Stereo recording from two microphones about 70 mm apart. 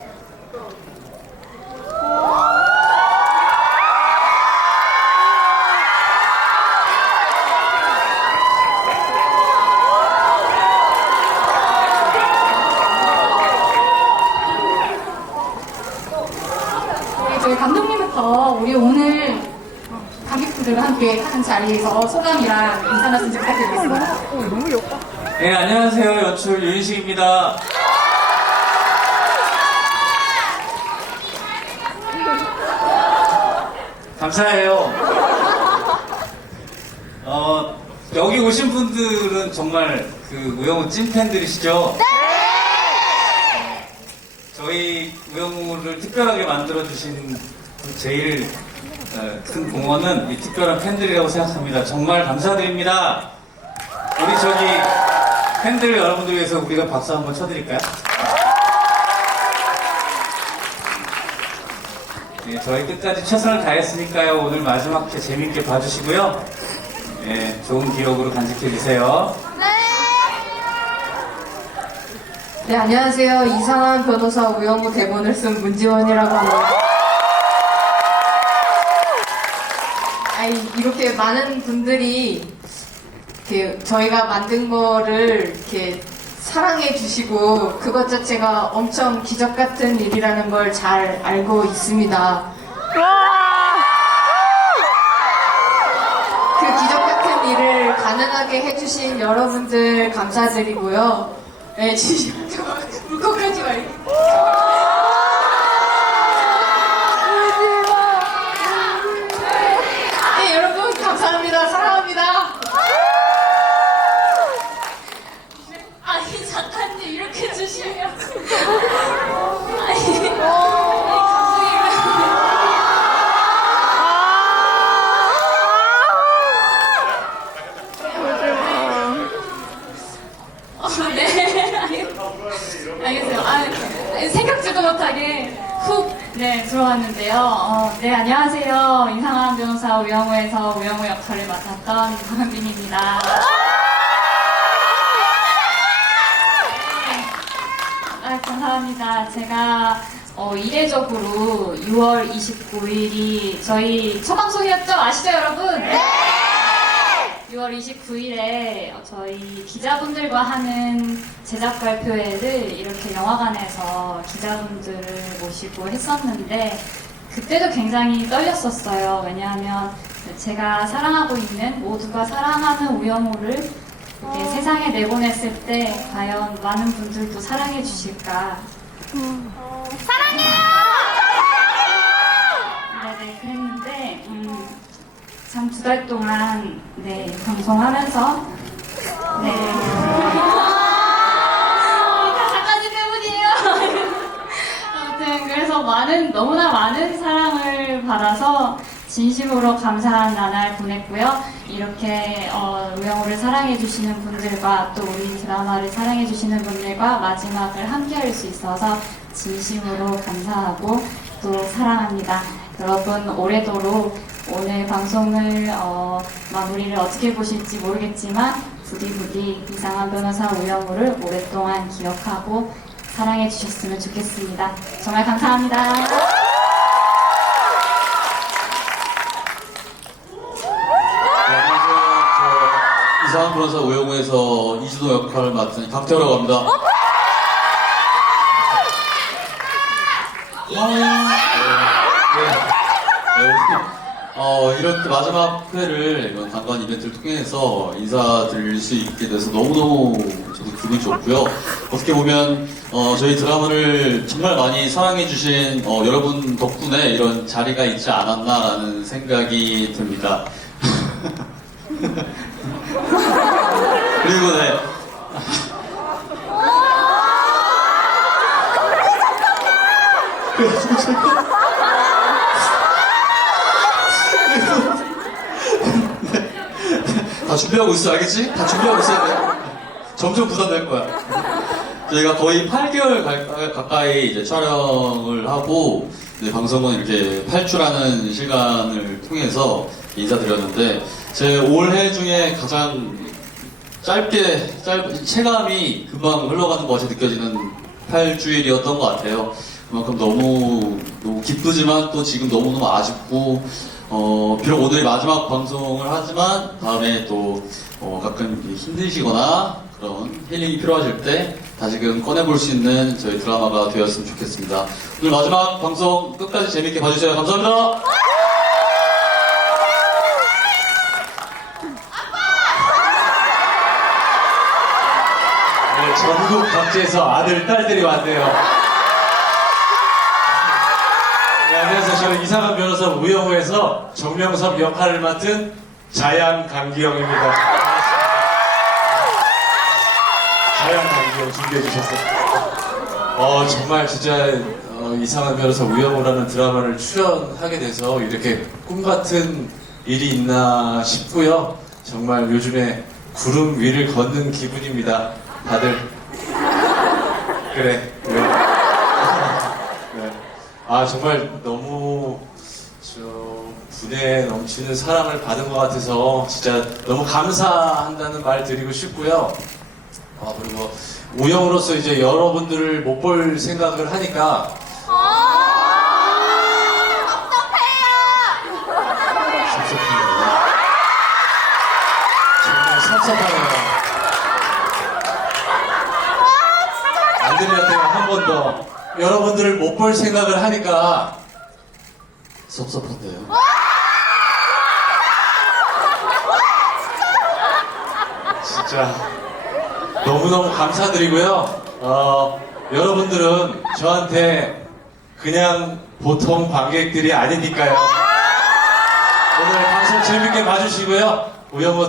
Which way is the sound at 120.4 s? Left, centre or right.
Centre.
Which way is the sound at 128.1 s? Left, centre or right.
Centre.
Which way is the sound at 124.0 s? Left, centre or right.
Centre.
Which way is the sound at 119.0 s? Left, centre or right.
Centre.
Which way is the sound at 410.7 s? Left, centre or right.
Centre.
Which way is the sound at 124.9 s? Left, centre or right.
Left.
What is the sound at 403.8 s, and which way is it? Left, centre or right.
A man's voice, centre.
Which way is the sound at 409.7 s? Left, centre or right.
Left.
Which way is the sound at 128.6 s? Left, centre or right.
Centre.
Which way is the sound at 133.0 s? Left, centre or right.
Centre.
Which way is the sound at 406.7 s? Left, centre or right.
Centre.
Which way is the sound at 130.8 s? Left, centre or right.
Centre.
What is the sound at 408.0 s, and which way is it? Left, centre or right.
Crowd, left.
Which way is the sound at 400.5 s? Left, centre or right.
Centre.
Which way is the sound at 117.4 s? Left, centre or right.
Centre.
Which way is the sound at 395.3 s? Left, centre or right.
Left.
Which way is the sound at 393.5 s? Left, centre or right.
Left.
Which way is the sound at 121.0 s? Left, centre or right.
Centre.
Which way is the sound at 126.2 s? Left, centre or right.
Left.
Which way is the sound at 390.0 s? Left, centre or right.
Centre.